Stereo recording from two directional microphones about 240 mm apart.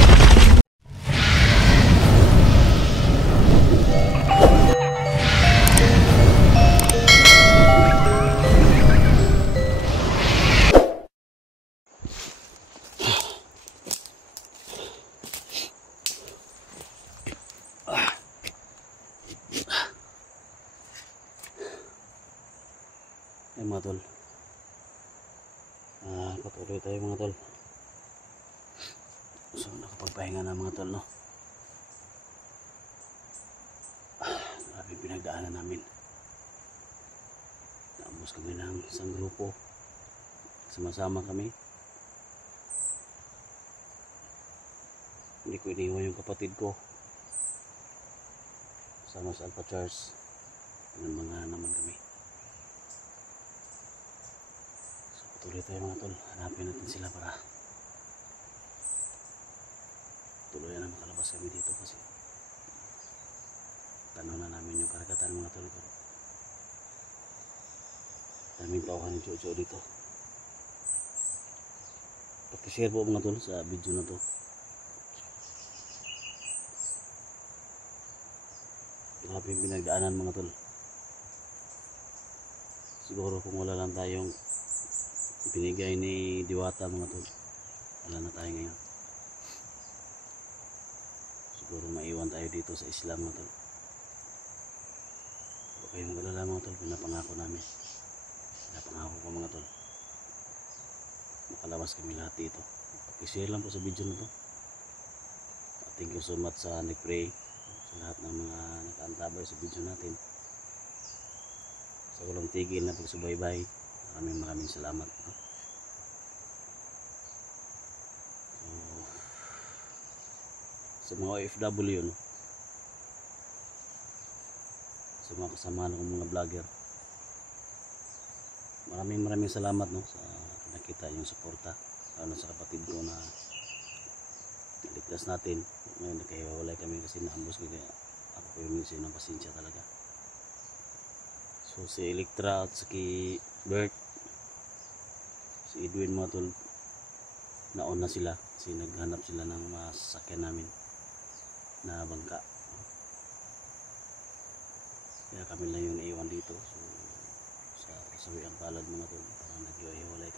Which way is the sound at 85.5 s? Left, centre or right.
Centre.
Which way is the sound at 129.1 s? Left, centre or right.
Centre.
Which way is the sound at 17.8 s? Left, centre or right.
Centre.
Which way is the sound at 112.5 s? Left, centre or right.
Centre.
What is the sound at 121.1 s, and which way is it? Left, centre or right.
Cricket, centre.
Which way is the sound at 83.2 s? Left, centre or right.
Centre.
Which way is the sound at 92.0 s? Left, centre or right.
Centre.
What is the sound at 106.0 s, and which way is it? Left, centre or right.
Cricket, centre.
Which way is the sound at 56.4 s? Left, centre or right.
Centre.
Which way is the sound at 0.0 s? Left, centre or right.
Centre.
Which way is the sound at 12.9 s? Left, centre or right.
Right.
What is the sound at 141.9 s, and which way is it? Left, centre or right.
Speech, centre.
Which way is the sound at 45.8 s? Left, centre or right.
Centre.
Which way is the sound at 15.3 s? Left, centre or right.
Right.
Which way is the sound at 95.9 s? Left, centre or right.
Centre.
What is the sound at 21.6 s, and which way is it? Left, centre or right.
Cricket, centre.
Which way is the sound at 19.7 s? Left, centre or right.
Centre.